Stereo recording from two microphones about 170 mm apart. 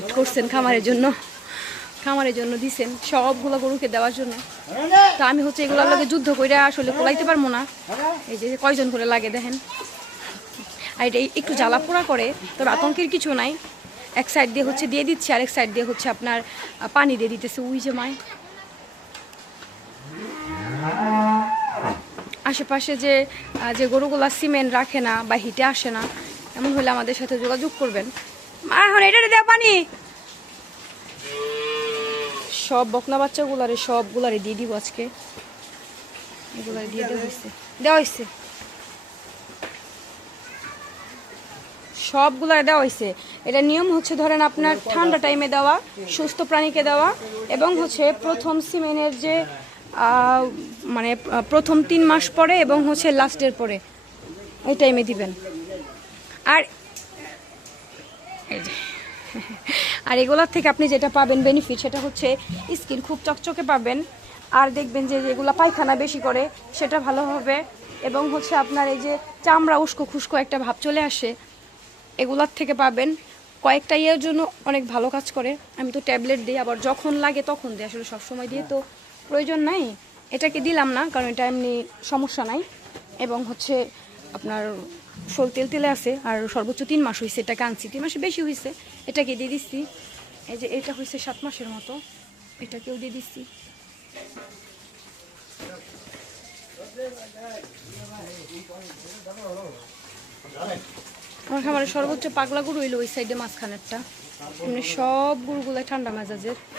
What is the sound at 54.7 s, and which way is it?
A woman's voice, 25° left (ahead or behind).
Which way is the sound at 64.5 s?
10° left (ahead or behind).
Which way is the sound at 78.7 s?
15° left (ahead or behind).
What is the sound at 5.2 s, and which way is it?
A woman's voice, centre (ahead or behind).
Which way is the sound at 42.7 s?
20° left (ahead or behind).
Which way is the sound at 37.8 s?
10° left (ahead or behind).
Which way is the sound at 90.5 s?
10° right (ahead or behind).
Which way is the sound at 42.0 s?
15° left (ahead or behind).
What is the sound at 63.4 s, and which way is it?
Speech, 5° right (ahead or behind).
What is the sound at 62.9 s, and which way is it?
Speech, 20° right (ahead or behind).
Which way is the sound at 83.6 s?
20° left (ahead or behind).